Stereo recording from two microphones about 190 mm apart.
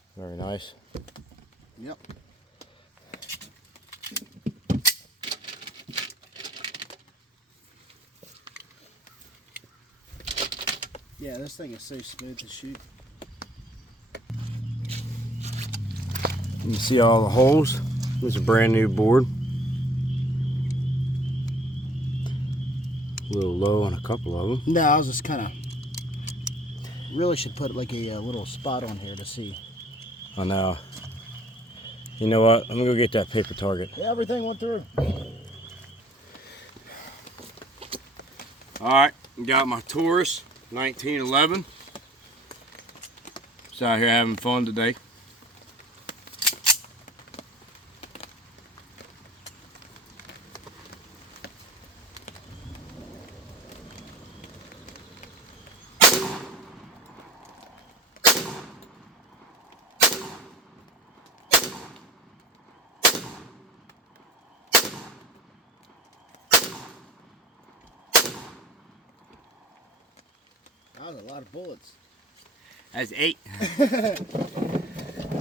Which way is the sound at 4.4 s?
40° right (ahead or behind).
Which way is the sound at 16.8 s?
25° left (ahead or behind).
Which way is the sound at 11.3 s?
45° left (ahead or behind).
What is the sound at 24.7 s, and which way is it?
Speech, 45° left (ahead or behind).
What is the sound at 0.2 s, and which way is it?
Speech, 20° left (ahead or behind).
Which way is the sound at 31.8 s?
30° left (ahead or behind).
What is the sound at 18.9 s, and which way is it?
Speech, 15° left (ahead or behind).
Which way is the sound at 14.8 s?
35° right (ahead or behind).